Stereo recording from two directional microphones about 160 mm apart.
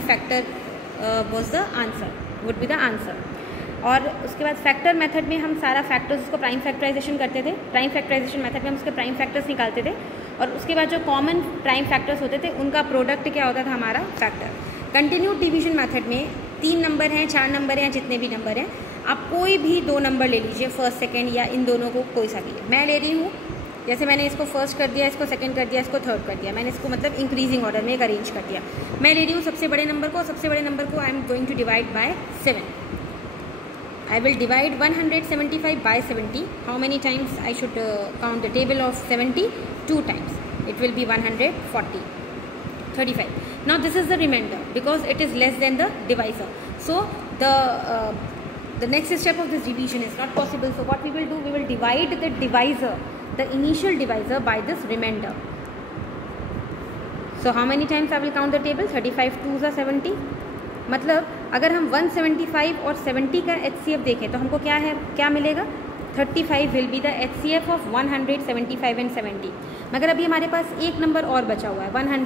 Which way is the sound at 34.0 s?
30° left (ahead or behind).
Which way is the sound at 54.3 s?
15° left (ahead or behind).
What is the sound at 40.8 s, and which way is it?
A woman's voice, 25° left (ahead or behind).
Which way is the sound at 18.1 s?
15° left (ahead or behind).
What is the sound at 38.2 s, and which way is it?
A woman's voice, 25° left (ahead or behind).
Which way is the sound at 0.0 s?
25° left (ahead or behind).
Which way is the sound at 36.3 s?
20° left (ahead or behind).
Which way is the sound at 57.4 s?
15° left (ahead or behind).